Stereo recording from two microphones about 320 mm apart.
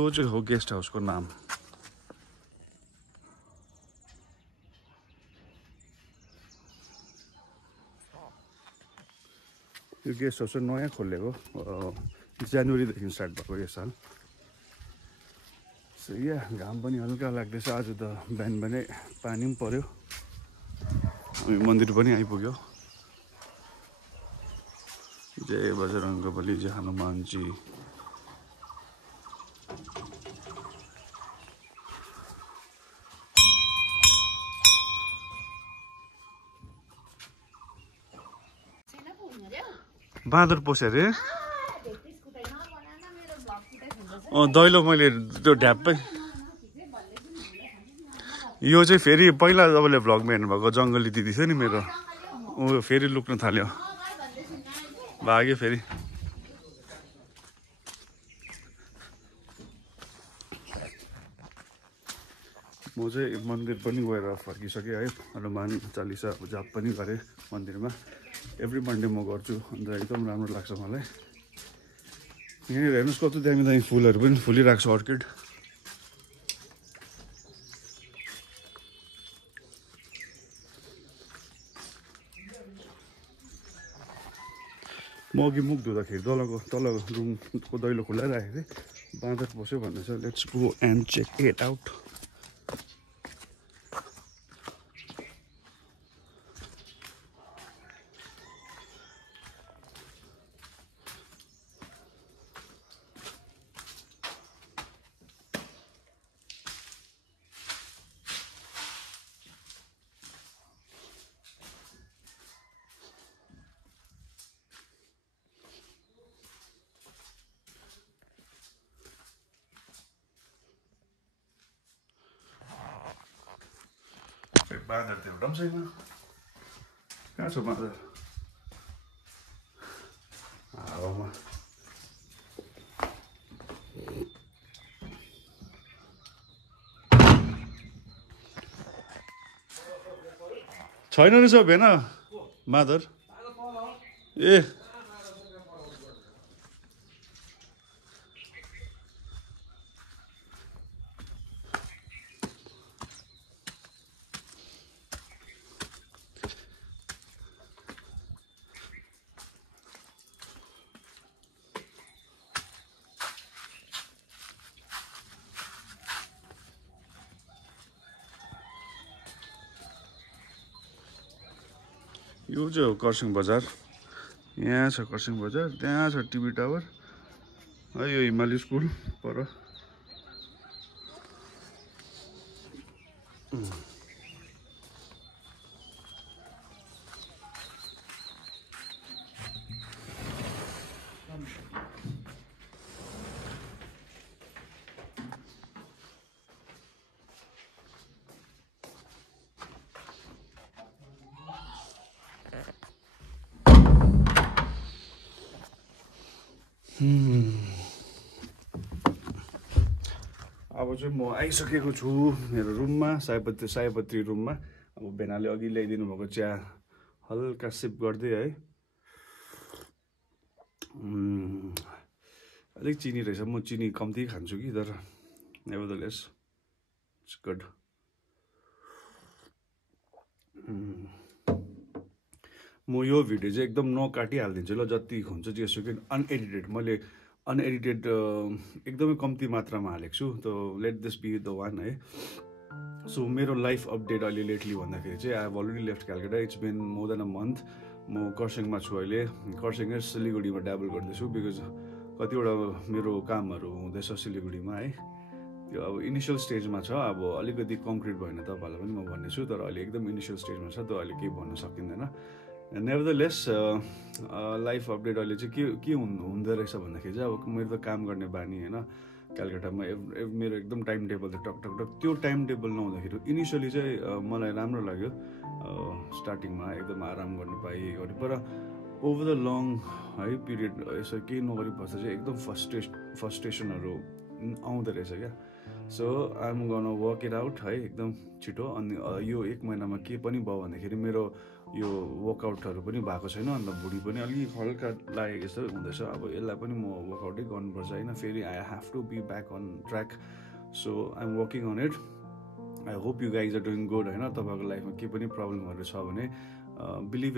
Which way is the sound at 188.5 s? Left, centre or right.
Centre.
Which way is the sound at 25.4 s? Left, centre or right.
Centre.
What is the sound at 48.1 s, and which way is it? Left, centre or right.
Speech, centre.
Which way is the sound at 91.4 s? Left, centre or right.
Right.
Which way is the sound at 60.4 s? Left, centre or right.
Centre.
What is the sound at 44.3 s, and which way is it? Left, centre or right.
A man's voice, centre.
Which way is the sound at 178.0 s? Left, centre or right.
Centre.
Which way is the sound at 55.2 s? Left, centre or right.
Centre.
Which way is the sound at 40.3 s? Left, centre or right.
Centre.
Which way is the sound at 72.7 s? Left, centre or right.
Centre.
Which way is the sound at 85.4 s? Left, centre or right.
Centre.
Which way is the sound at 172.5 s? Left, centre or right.
Centre.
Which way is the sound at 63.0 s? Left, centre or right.
Centre.